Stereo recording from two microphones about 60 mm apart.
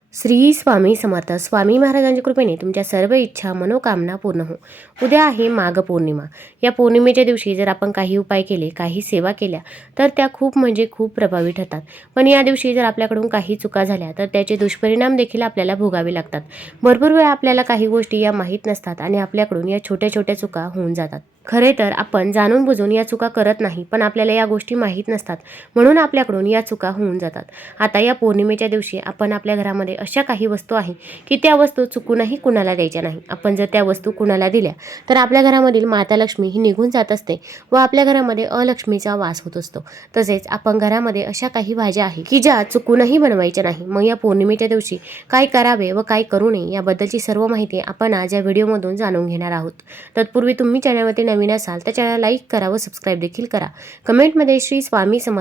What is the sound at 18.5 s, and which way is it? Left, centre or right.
A woman's voice, right.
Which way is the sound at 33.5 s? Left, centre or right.
Right.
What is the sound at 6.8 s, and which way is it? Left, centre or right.
A woman's voice, centre.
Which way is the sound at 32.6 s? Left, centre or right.
Right.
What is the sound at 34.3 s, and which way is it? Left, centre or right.
Speech, right.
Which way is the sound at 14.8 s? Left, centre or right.
Right.